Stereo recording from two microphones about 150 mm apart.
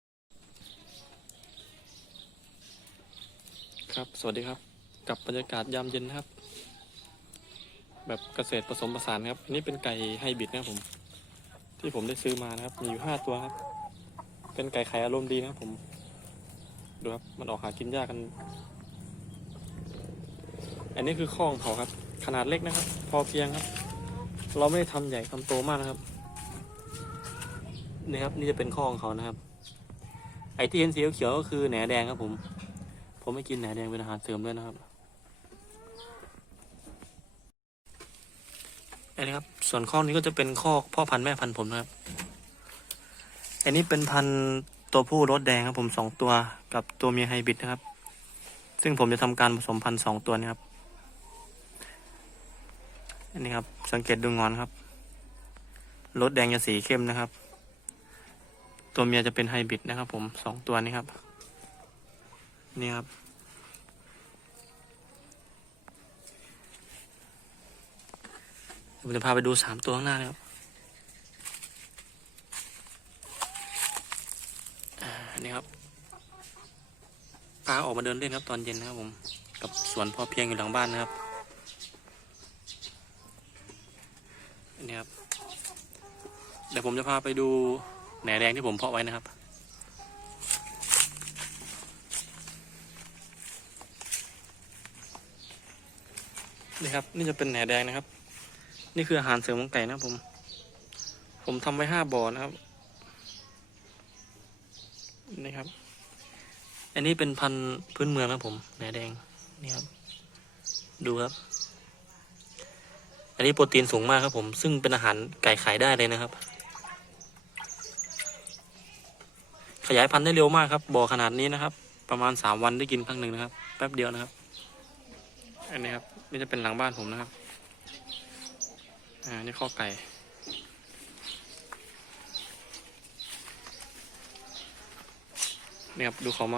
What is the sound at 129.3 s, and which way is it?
A man's voice, 5° left (ahead or behind).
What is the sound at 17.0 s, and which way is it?
Speech, 20° left (ahead or behind).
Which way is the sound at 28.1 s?
5° left (ahead or behind).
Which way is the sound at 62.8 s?
15° left (ahead or behind).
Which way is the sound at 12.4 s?
20° left (ahead or behind).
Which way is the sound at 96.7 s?
5° left (ahead or behind).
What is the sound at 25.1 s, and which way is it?
Speech, 5° left (ahead or behind).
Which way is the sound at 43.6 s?
20° left (ahead or behind).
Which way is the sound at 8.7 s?
10° left (ahead or behind).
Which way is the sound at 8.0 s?
20° left (ahead or behind).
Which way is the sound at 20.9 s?
5° left (ahead or behind).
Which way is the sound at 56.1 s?
15° left (ahead or behind).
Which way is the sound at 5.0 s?
20° left (ahead or behind).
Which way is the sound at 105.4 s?
5° left (ahead or behind).